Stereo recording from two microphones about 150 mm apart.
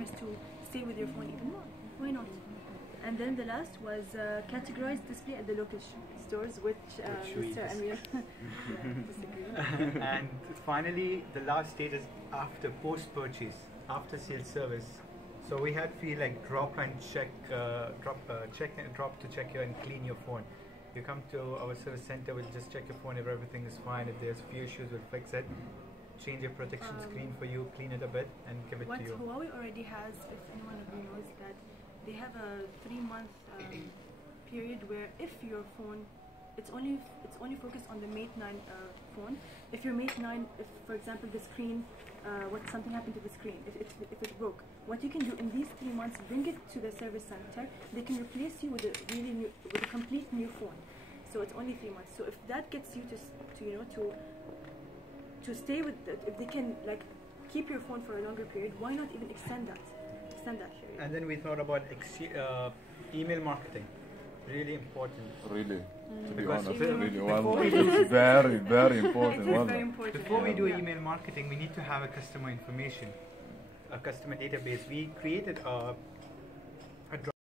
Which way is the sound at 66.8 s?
5° right (ahead or behind).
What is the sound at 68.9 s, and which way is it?
A man's voice, centre (ahead or behind).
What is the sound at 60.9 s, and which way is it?
A man's voice, centre (ahead or behind).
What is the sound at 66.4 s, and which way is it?
Speech, 20° right (ahead or behind).